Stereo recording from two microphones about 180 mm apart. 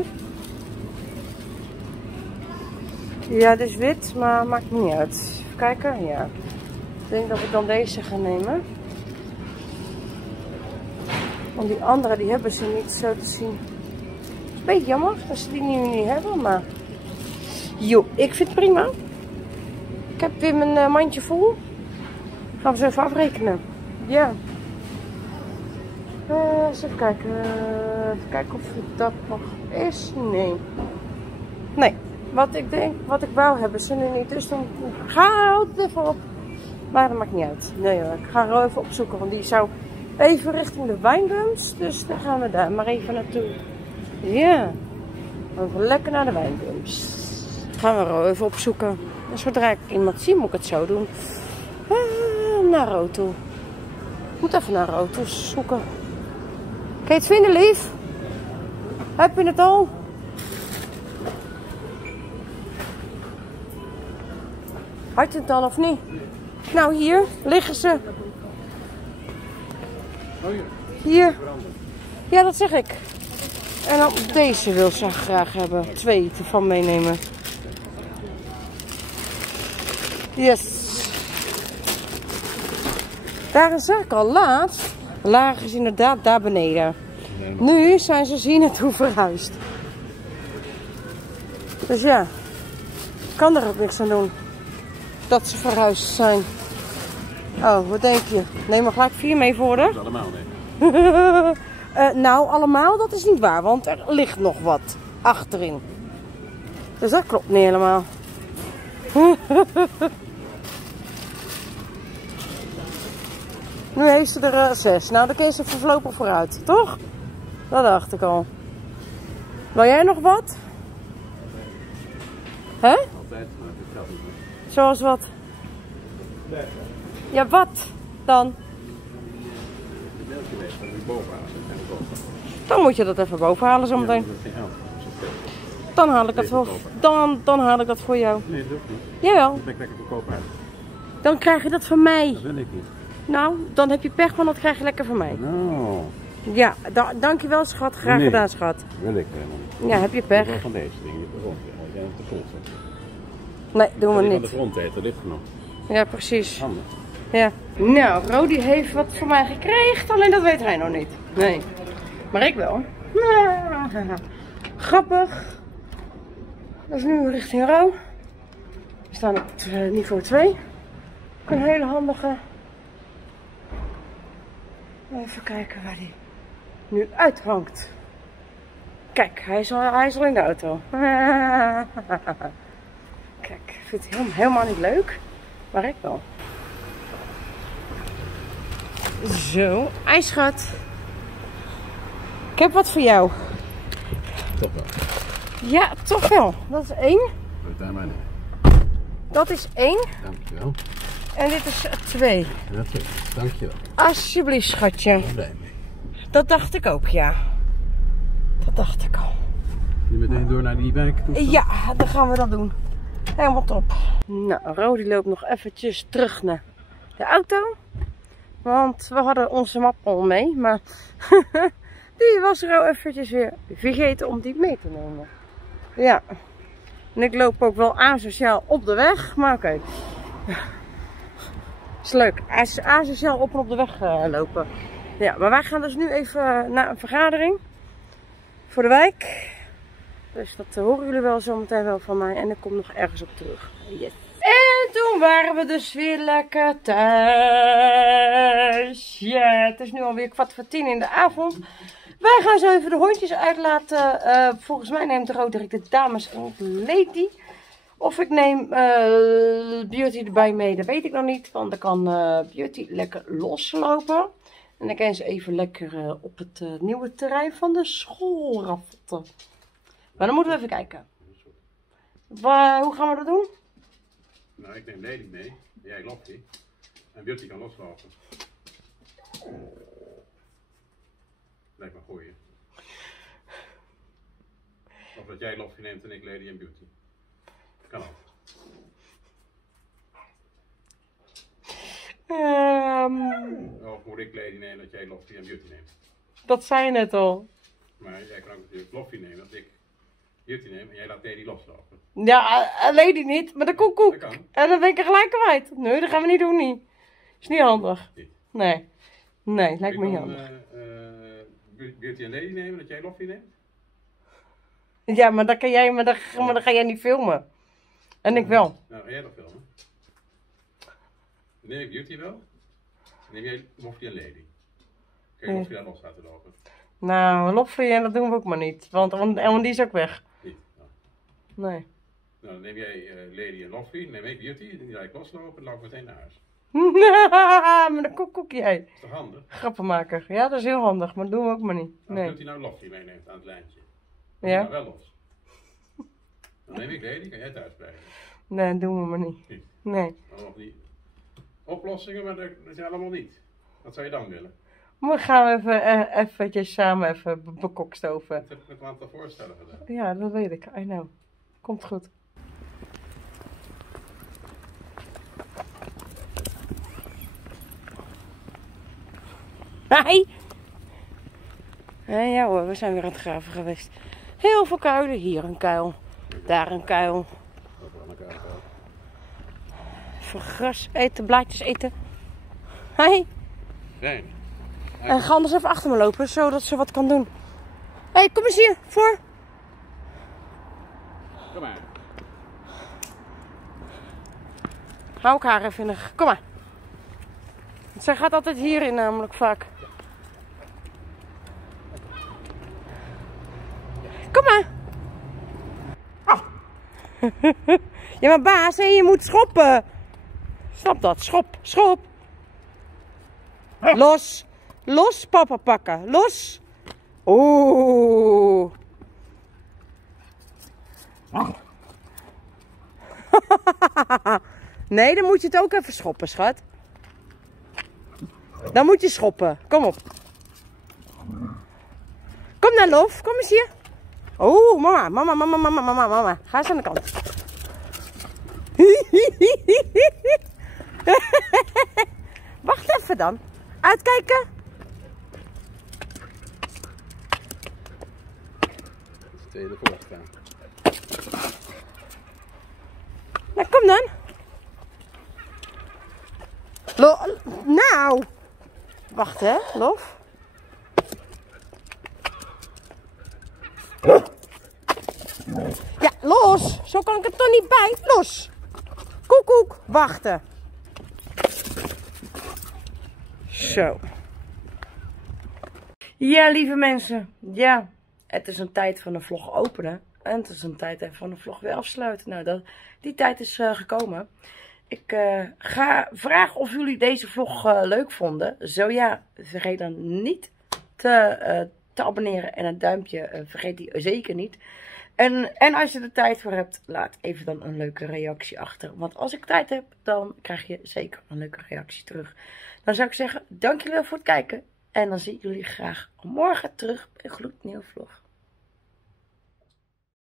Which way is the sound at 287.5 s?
Centre (ahead or behind).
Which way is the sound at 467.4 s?
25° left (ahead or behind).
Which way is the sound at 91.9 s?
15° left (ahead or behind).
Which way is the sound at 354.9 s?
5° right (ahead or behind).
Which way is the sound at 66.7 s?
Centre (ahead or behind).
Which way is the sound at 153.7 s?
10° left (ahead or behind).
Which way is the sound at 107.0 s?
20° left (ahead or behind).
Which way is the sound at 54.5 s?
Centre (ahead or behind).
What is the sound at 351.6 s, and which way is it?
A man's voice, 25° left (ahead or behind).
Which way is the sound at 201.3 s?
5° left (ahead or behind).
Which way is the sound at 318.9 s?
25° left (ahead or behind).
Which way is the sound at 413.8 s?
15° left (ahead or behind).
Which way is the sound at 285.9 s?
20° left (ahead or behind).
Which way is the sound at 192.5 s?
30° left (ahead or behind).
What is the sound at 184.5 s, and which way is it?
Speech, centre (ahead or behind).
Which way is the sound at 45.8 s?
15° left (ahead or behind).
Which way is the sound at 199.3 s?
15° left (ahead or behind).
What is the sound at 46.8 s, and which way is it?
Speech, 10° left (ahead or behind).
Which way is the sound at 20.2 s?
Centre (ahead or behind).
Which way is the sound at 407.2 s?
10° left (ahead or behind).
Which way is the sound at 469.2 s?
20° left (ahead or behind).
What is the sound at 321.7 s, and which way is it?
Speech, 25° left (ahead or behind).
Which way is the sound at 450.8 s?
10° left (ahead or behind).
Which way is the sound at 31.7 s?
5° left (ahead or behind).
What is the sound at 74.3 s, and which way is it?
Speech, 40° left (ahead or behind).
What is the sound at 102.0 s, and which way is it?
Speech, 15° left (ahead or behind).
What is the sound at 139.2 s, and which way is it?
Speech, 5° left (ahead or behind).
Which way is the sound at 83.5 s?
15° left (ahead or behind).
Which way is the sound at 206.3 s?
40° left (ahead or behind).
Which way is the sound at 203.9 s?
20° left (ahead or behind).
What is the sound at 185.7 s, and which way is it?
Speech, centre (ahead or behind).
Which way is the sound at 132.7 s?
Centre (ahead or behind).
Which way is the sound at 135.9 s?
Centre (ahead or behind).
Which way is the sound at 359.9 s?
5° right (ahead or behind).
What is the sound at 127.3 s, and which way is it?
A woman's voice, 10° left (ahead or behind).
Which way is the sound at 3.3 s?
10° left (ahead or behind).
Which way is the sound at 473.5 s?
10° left (ahead or behind).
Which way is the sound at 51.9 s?
15° right (ahead or behind).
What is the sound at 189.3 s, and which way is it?
Speech, 40° left (ahead or behind).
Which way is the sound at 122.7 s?
10° left (ahead or behind).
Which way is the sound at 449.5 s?
70° left (ahead or behind).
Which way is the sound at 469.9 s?
15° left (ahead or behind).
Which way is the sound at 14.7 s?
5° left (ahead or behind).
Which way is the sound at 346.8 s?
25° left (ahead or behind).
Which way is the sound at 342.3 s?
30° left (ahead or behind).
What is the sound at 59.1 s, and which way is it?
Speech, 10° right (ahead or behind).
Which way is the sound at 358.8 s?
25° left (ahead or behind).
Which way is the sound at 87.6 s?
25° left (ahead or behind).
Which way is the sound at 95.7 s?
30° left (ahead or behind).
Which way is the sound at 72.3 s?
35° left (ahead or behind).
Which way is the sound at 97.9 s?
20° left (ahead or behind).